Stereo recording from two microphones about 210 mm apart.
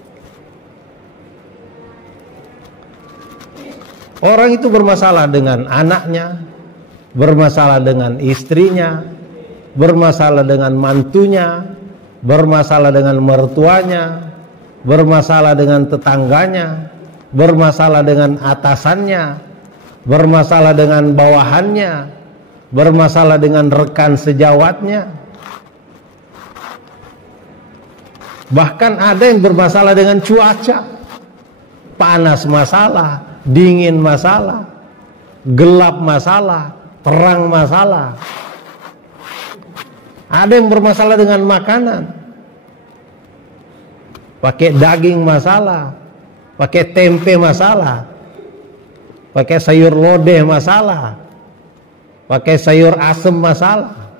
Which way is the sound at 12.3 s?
60° right (ahead or behind).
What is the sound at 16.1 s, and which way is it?
A man's voice, 55° right (ahead or behind).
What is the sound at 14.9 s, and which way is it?
A man's voice, 60° right (ahead or behind).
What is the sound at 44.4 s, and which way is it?
A man's voice, 50° right (ahead or behind).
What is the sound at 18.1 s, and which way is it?
A man's voice, 45° right (ahead or behind).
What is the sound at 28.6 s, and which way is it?
A man's voice, 45° right (ahead or behind).